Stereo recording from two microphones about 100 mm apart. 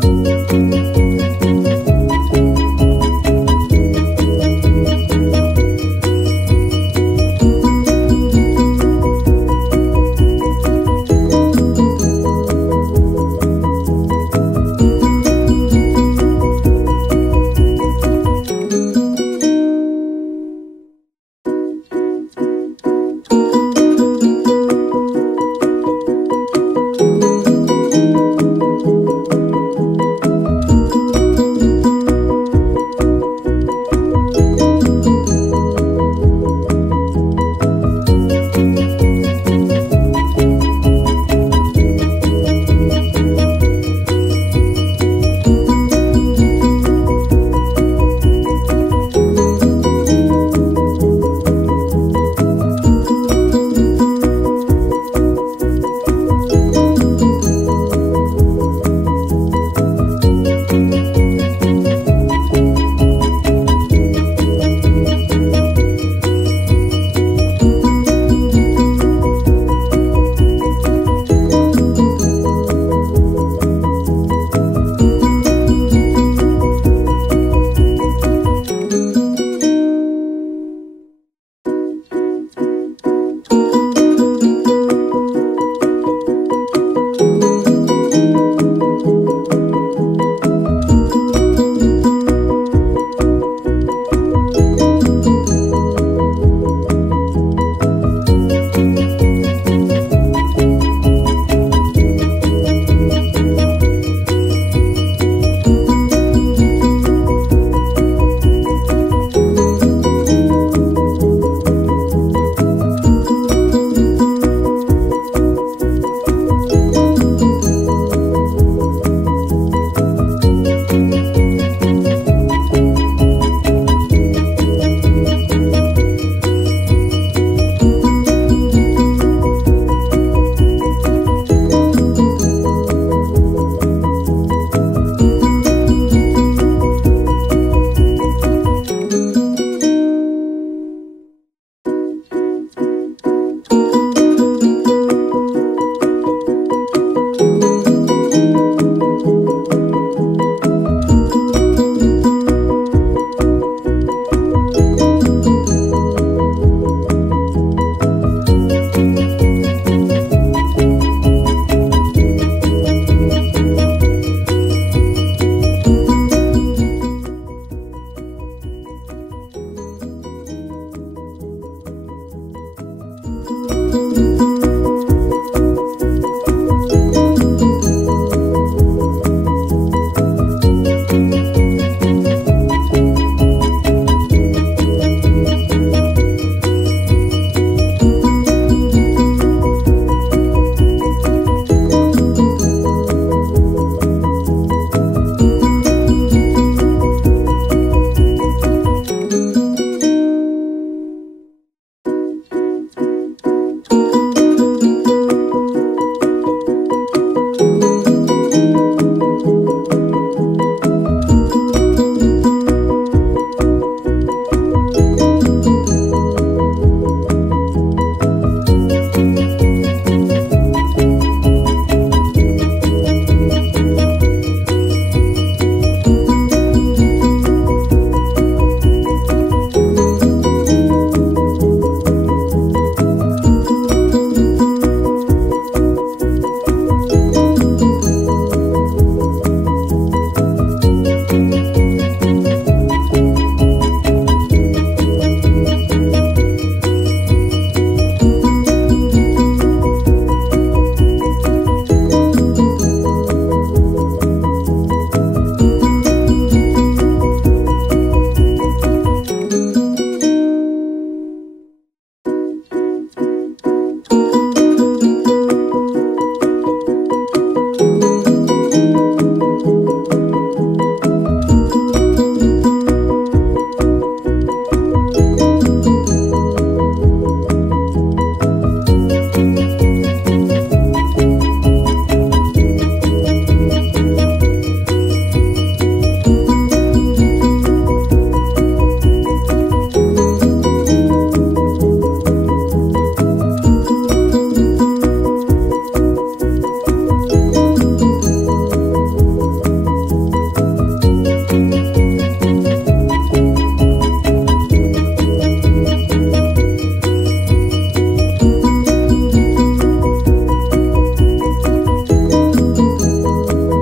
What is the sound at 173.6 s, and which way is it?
Music, centre (ahead or behind).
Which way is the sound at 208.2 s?
Centre (ahead or behind).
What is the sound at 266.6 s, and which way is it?
Music, 5° right (ahead or behind).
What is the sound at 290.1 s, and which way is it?
Music, 5° right (ahead or behind).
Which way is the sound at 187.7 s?
Centre (ahead or behind).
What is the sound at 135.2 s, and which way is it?
Music, centre (ahead or behind).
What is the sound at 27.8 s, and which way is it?
Music, centre (ahead or behind).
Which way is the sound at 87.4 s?
5° right (ahead or behind).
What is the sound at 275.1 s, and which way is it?
Music, centre (ahead or behind).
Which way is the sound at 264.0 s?
10° right (ahead or behind).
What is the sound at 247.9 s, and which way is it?
Music, centre (ahead or behind).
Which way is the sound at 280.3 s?
5° left (ahead or behind).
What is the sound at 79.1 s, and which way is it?
Music, 5° right (ahead or behind).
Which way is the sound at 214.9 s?
Centre (ahead or behind).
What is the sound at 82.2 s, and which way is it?
Music, 15° left (ahead or behind).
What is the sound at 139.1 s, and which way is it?
Music, 5° right (ahead or behind).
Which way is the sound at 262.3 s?
15° left (ahead or behind).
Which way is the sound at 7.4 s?
5° right (ahead or behind).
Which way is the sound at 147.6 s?
5° right (ahead or behind).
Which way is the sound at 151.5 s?
Centre (ahead or behind).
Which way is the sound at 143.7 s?
5° right (ahead or behind).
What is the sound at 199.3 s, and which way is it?
Music, 5° right (ahead or behind).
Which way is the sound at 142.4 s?
20° left (ahead or behind).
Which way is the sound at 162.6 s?
Centre (ahead or behind).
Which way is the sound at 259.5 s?
5° right (ahead or behind).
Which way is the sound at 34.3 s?
Centre (ahead or behind).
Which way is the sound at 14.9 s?
5° right (ahead or behind).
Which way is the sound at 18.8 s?
5° right (ahead or behind).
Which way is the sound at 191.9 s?
5° right (ahead or behind).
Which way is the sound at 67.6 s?
Centre (ahead or behind).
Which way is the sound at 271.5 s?
5° right (ahead or behind).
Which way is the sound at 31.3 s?
5° right (ahead or behind).